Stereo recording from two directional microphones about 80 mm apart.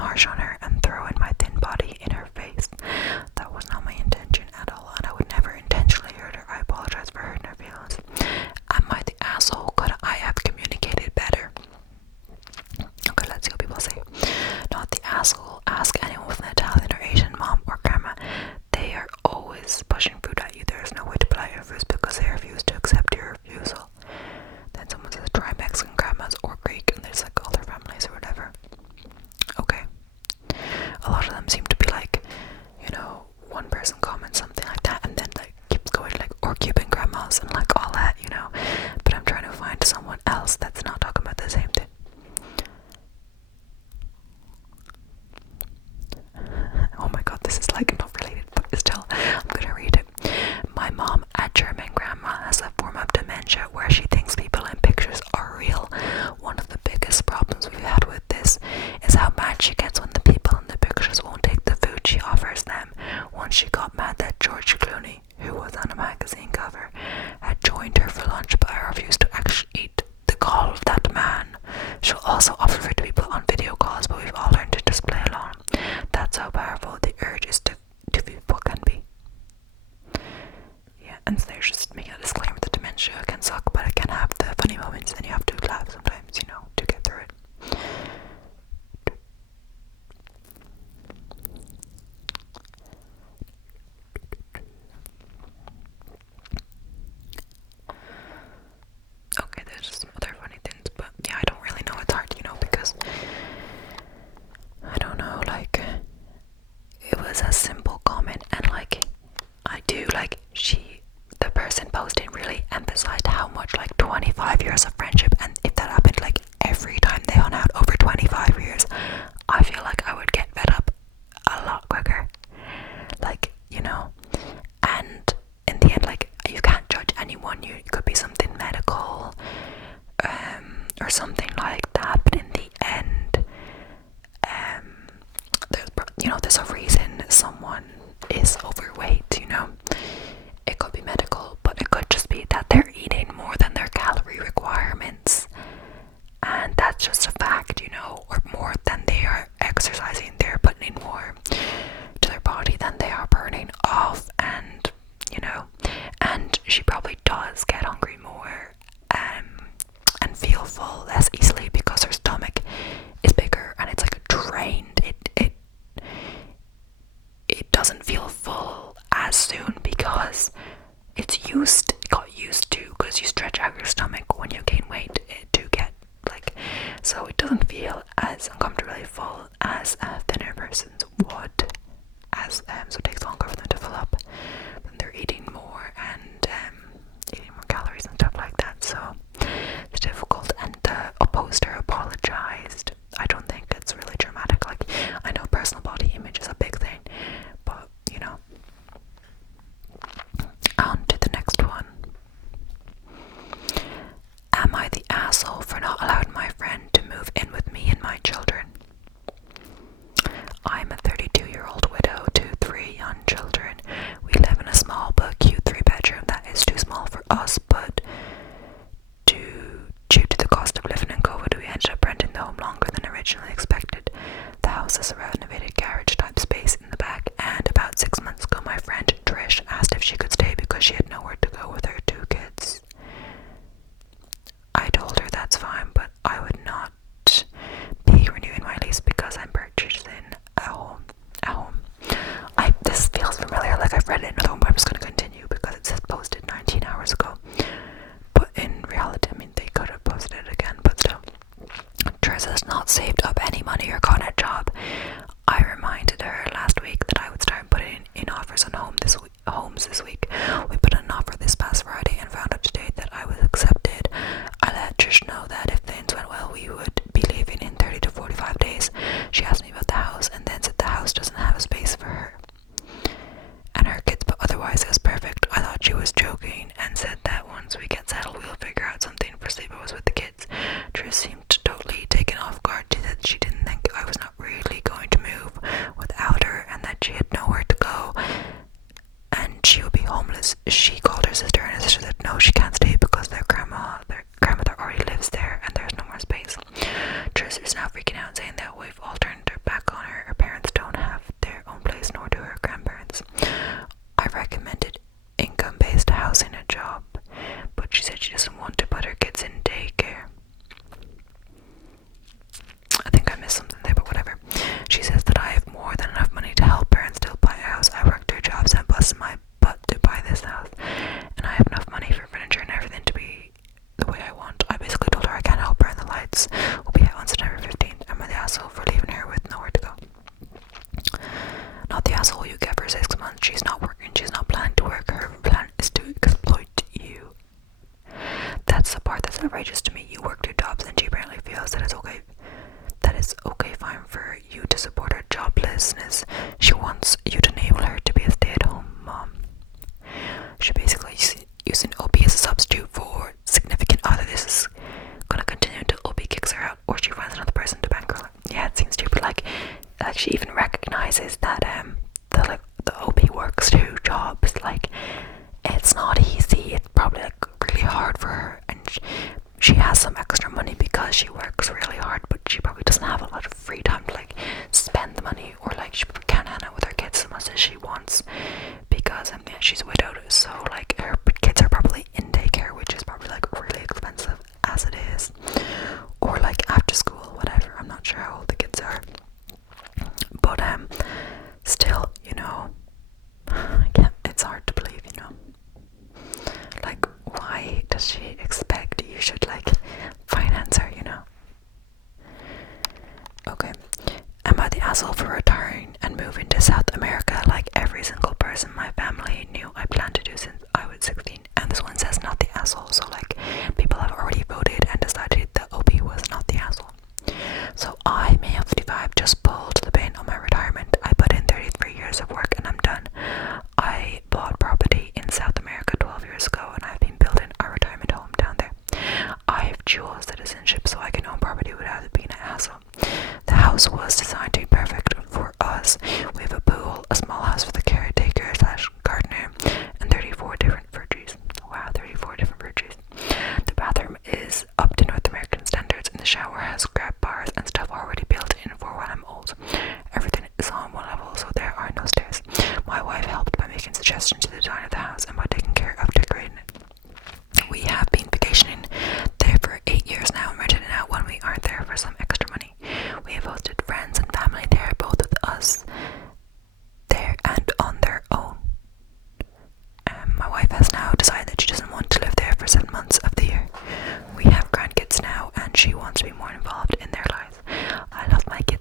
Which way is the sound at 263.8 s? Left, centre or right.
Left.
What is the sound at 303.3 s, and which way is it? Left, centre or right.
Whispering, left.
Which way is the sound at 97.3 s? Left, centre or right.
Left.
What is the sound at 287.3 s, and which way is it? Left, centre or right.
Whispering, left.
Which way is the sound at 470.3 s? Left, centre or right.
Left.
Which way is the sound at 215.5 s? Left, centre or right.
Left.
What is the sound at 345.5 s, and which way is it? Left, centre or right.
Whispering, left.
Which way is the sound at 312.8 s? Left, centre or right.
Centre.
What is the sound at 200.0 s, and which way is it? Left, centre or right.
Whispering, left.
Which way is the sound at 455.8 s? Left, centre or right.
Left.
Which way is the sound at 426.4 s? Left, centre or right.
Right.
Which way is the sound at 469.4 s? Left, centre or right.
Right.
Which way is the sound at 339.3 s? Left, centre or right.
Right.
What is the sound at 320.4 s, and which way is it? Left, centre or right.
Whispering, centre.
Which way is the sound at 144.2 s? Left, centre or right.
Left.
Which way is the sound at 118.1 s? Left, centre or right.
Left.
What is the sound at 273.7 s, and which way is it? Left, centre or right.
Whispering, left.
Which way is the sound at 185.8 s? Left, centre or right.
Left.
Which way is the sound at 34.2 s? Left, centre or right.
Left.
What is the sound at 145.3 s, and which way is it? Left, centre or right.
Whispering, left.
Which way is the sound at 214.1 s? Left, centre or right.
Left.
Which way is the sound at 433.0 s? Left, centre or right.
Left.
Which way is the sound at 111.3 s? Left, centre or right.
Centre.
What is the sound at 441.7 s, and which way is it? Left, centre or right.
Whispering, centre.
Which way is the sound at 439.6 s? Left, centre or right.
Left.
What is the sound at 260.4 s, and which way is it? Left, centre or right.
Whispering, right.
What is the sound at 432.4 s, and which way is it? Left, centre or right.
Whispering, centre.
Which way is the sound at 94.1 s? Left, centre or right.
Left.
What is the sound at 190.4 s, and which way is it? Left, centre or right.
Whispering, left.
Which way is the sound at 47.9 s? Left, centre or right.
Left.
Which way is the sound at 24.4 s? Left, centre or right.
Left.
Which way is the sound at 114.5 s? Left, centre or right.
Right.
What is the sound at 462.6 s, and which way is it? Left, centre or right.
Whispering, centre.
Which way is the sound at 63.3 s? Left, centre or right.
Right.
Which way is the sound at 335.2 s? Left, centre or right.
Left.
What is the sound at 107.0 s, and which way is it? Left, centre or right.
Whispering, left.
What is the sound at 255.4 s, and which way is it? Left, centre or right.
Whispering, left.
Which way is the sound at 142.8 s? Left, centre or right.
Right.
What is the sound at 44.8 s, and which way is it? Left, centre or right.
Chewing, left.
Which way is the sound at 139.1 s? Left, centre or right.
Left.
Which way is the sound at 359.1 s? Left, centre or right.
Centre.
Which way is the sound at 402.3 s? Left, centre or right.
Left.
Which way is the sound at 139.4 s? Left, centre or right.
Left.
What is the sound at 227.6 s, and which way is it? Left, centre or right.
Whispering, left.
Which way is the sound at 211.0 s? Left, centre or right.
Right.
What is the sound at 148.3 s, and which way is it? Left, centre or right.
Whispering, left.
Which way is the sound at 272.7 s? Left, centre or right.
Left.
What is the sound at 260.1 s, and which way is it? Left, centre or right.
Whispering, centre.